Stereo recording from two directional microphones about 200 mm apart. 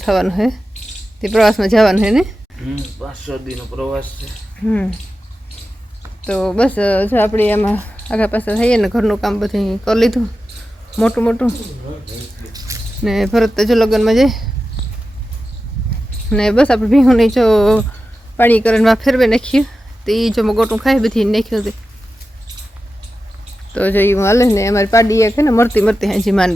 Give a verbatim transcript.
થવાનું હે તે પ્રવાસમાં જવાનું હે ને પાંચ છ દિનનો પ્રવાસ છે હમ તો બસ જો આપણે એમાં આગળ પાછળ થઈએ ને ઘરનું કામ બધું કરી લીધું મોટું મોટું ને ભરત તો જો લગ્નમાં જાય ને બસ આપણે ભીહુંને જો પાણી કરીને ફેરવે નાખ્યું તો એ જો ગોટું ખાઈ બધી નાખ્યું હતું તો જો એ હાલે ને અમારી પાડી એક છે ને મરતી મરતી હાજી માન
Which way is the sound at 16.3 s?
5° left (ahead or behind).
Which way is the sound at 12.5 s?
15° right (ahead or behind).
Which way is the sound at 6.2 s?
5° left (ahead or behind).